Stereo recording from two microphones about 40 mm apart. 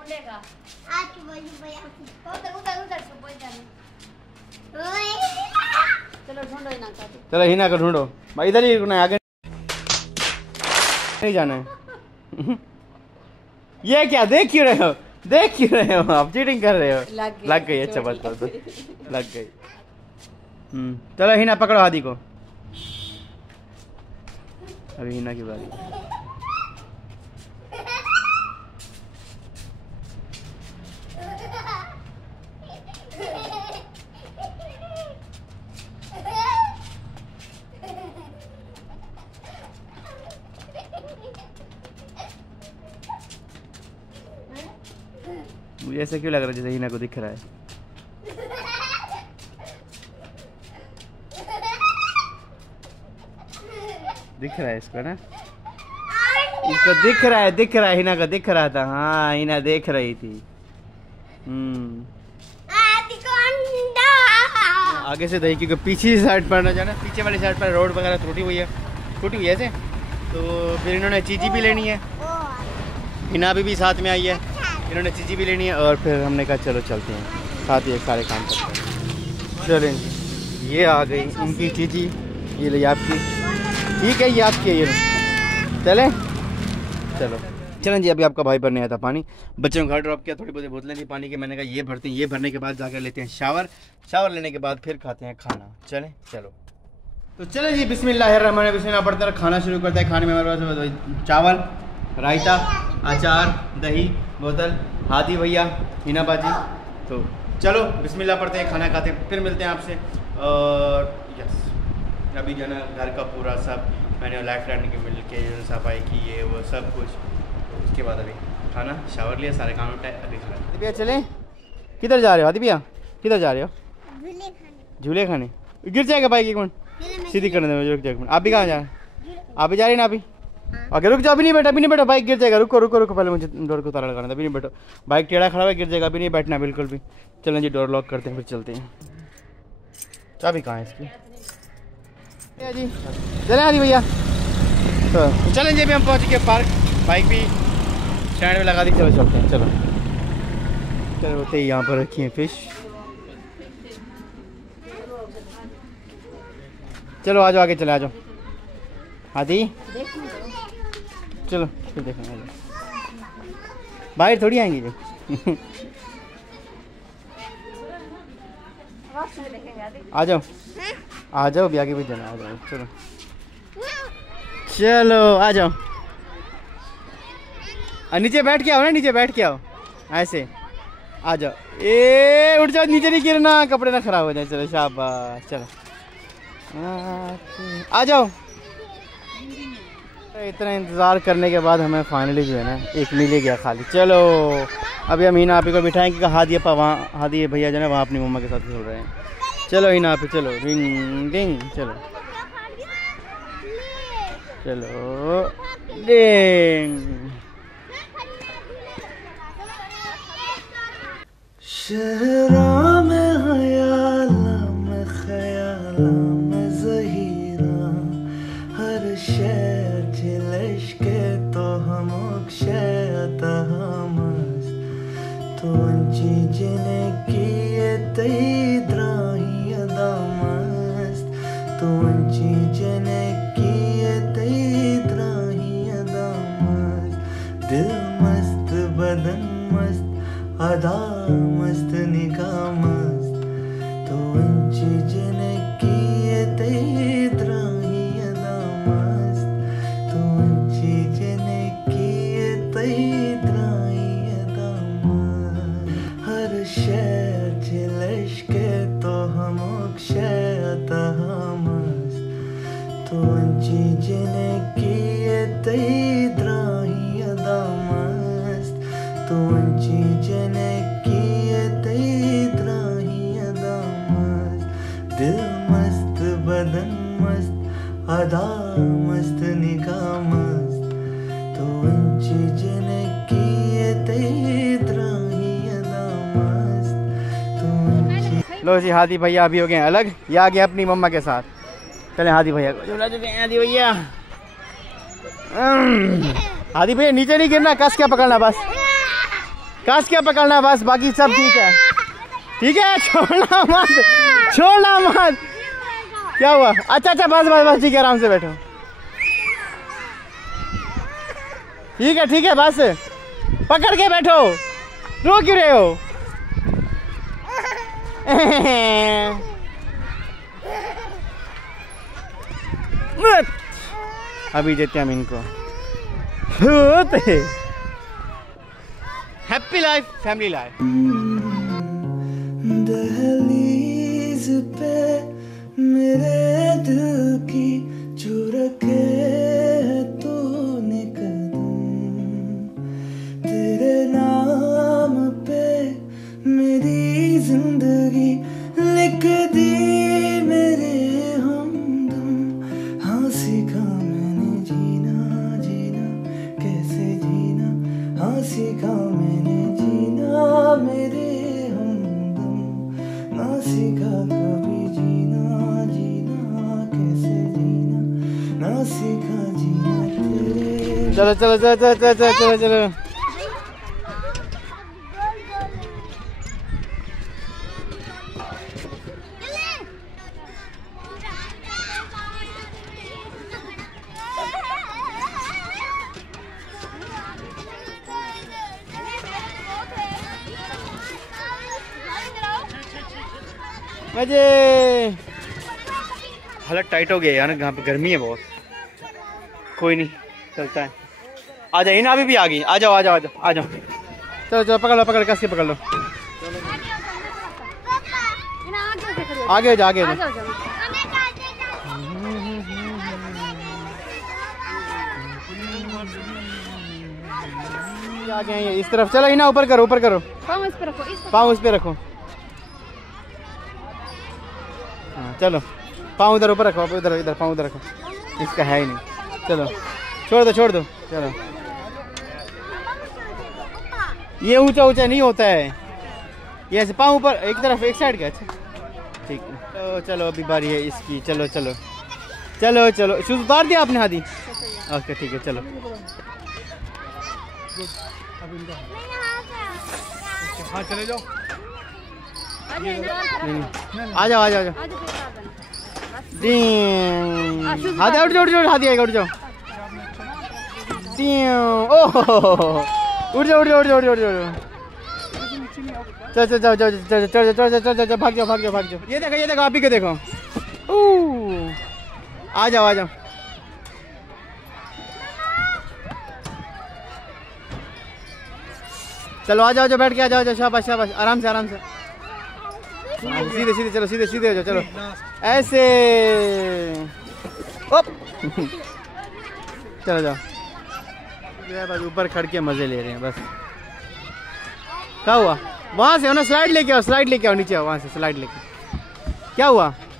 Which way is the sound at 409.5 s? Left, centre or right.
Left.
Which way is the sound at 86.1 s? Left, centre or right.
Centre.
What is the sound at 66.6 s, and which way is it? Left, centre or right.
Speech, centre.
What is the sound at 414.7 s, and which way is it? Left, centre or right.
Music, centre.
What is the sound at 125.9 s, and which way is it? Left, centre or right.
Speech, left.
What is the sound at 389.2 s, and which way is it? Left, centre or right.
Vehicle, centre.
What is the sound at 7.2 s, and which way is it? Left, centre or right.
Speech, left.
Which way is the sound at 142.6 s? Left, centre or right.
Left.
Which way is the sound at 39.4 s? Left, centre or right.
Centre.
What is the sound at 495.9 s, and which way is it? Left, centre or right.
Speech, left.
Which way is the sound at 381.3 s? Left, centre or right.
Centre.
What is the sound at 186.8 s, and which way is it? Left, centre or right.
A woman's voice, left.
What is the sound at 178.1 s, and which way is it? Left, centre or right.
Speech, left.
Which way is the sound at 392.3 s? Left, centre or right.
Right.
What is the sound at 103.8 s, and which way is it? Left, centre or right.
A man's voice, left.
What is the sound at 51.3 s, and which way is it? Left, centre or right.
Laughter, right.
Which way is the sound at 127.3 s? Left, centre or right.
Left.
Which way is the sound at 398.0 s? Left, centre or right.
Right.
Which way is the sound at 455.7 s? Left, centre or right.
Centre.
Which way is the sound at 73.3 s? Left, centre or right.
Centre.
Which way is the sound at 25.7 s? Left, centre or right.
Centre.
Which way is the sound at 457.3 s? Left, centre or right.
Centre.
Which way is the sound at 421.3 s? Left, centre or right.
Left.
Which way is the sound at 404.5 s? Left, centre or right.
Left.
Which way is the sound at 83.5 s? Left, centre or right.
Centre.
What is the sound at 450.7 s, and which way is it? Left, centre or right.
Speech, centre.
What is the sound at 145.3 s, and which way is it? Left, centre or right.
Speech, centre.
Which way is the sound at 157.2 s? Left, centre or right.
Left.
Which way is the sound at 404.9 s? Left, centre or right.
Left.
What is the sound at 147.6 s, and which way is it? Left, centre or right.
Vehicle, centre.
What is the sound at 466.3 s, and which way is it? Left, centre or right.
Speech, left.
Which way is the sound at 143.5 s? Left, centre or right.
Left.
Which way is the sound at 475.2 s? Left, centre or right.
Left.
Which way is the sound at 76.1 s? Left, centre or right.
Left.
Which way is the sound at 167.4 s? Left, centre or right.
Centre.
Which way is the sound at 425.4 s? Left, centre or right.
Left.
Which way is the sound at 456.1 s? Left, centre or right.
Left.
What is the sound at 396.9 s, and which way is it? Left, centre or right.
Speech, right.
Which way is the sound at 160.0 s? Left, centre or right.
Centre.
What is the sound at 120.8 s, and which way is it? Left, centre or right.
Speech, left.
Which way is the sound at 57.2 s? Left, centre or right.
Left.